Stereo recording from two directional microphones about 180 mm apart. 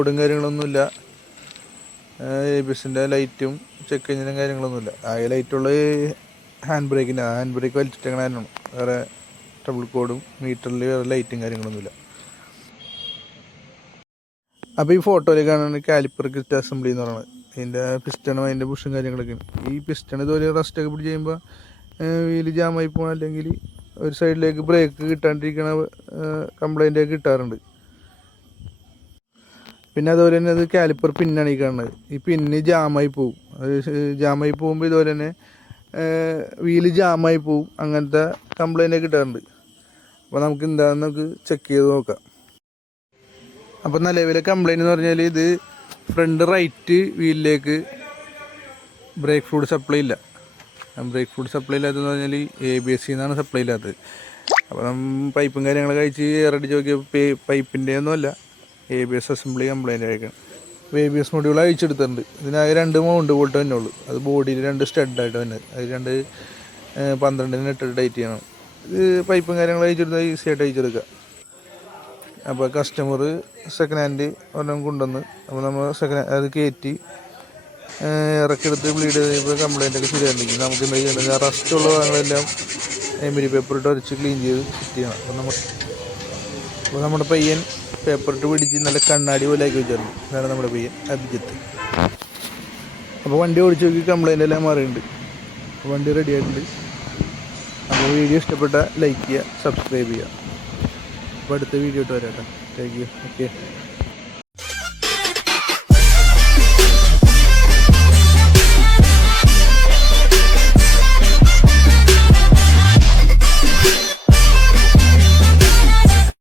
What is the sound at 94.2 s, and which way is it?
A man's voice, centre (ahead or behind).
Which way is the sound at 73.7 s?
15° right (ahead or behind).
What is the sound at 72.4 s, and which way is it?
Speech, centre (ahead or behind).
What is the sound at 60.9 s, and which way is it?
Speech, centre (ahead or behind).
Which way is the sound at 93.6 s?
10° left (ahead or behind).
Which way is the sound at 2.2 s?
Centre (ahead or behind).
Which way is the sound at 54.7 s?
15° left (ahead or behind).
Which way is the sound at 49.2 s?
5° left (ahead or behind).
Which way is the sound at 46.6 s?
Centre (ahead or behind).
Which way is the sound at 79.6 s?
15° right (ahead or behind).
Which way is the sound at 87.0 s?
Centre (ahead or behind).